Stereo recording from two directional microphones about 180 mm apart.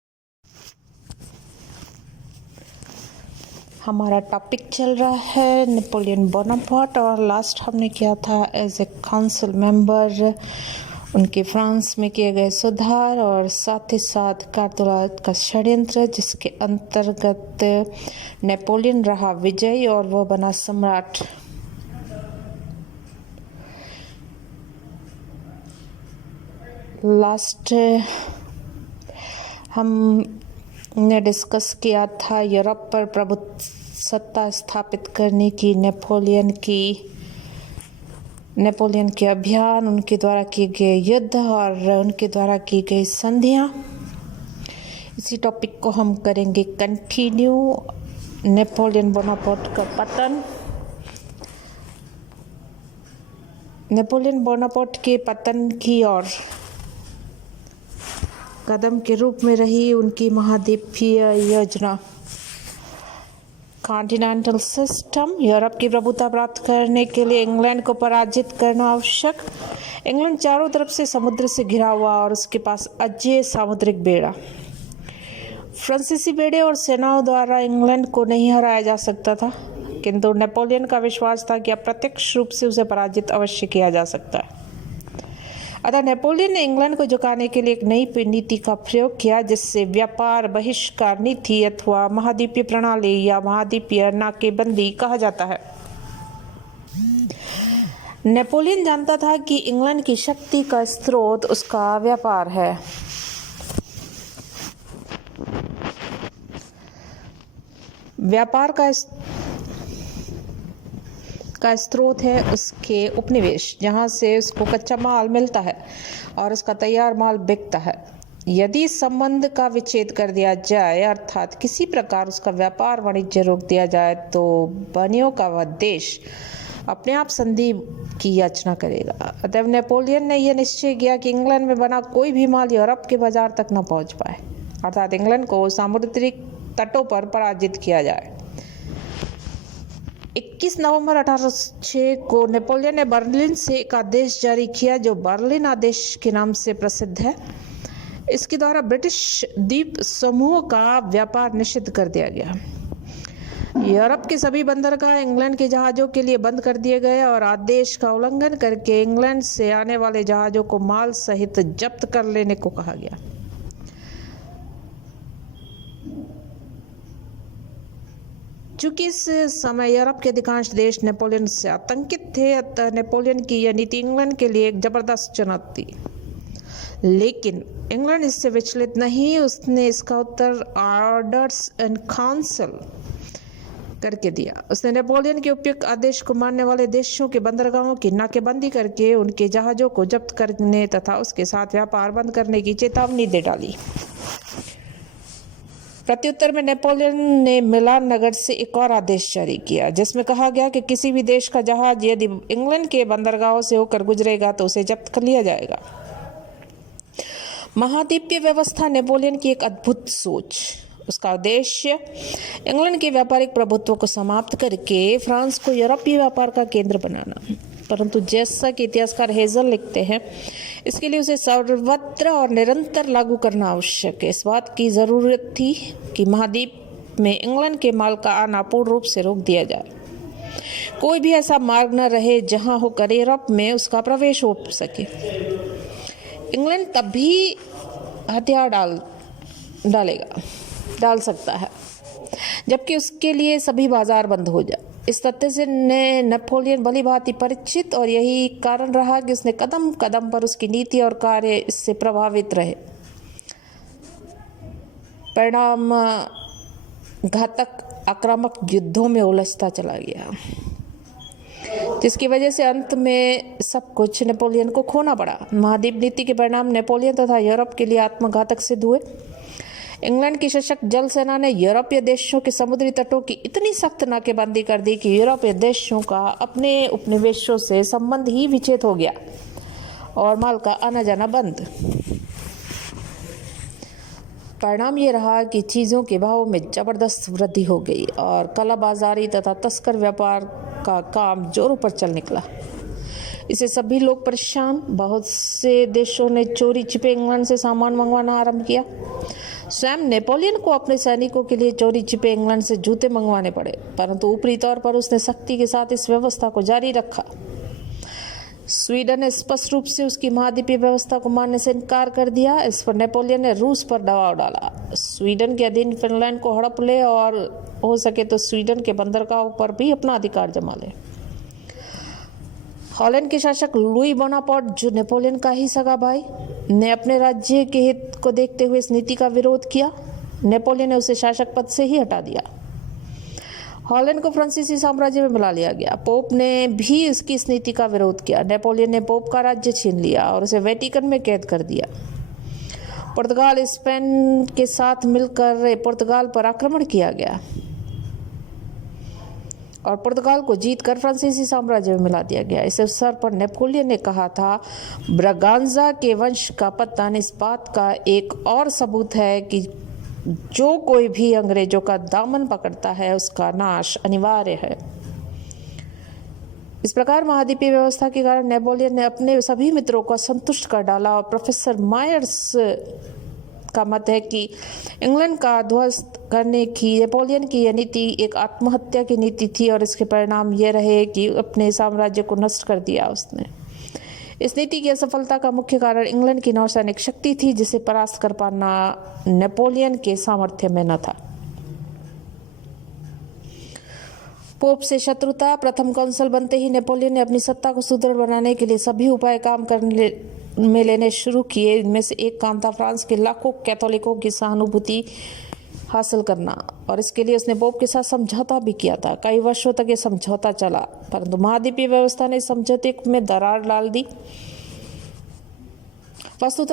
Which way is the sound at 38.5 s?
40° right (ahead or behind).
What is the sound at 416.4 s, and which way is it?
A woman's voice, 45° right (ahead or behind).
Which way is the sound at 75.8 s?
40° right (ahead or behind).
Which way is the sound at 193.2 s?
40° right (ahead or behind).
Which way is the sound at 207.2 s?
45° right (ahead or behind).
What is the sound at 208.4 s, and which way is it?
A woman's voice, 45° right (ahead or behind).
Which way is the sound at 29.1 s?
45° right (ahead or behind).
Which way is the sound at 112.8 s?
65° right (ahead or behind).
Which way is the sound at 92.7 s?
40° right (ahead or behind).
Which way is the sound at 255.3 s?
50° right (ahead or behind).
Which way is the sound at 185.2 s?
80° right.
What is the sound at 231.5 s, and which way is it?
Speech, 45° right (ahead or behind).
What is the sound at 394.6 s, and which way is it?
A woman's voice, 50° right (ahead or behind).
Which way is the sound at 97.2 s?
40° right (ahead or behind).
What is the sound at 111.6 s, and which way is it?
Speech, 80° right.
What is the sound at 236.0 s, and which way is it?
A woman's voice, 50° right (ahead or behind).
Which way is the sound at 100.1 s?
25° right (ahead or behind).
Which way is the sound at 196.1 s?
45° right (ahead or behind).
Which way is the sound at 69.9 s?
40° right (ahead or behind).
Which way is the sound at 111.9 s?
75° right (ahead or behind).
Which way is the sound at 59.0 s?
85° right.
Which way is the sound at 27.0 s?
45° right (ahead or behind).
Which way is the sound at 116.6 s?
65° right (ahead or behind).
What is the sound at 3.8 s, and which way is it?
A woman's voice, 40° right (ahead or behind).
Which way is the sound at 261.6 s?
50° right (ahead or behind).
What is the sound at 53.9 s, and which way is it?
A woman's voice, 45° right (ahead or behind).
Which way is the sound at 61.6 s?
40° right (ahead or behind).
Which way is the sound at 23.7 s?
45° right (ahead or behind).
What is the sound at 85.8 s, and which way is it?
A woman's voice, 45° right (ahead or behind).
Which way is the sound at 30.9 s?
40° right (ahead or behind).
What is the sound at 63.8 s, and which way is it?
A woman's voice, 40° right (ahead or behind).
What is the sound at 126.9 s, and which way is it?
A woman's voice, 70° right (ahead or behind).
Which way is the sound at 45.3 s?
45° right (ahead or behind).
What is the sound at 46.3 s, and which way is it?
A woman's voice, 45° right (ahead or behind).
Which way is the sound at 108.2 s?
60° right (ahead or behind).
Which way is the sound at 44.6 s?
40° right (ahead or behind).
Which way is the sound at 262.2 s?
50° right (ahead or behind).